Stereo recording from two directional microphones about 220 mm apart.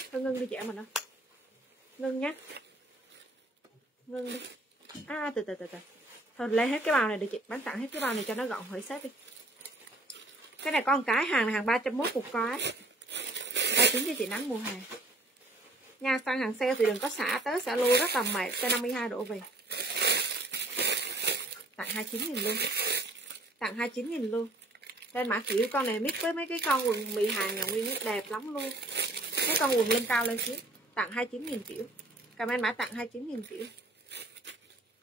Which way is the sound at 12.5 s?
50° right (ahead or behind).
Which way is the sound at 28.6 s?
50° right (ahead or behind).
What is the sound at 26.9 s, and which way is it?
Speech, 50° right (ahead or behind).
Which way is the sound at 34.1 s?
50° right (ahead or behind).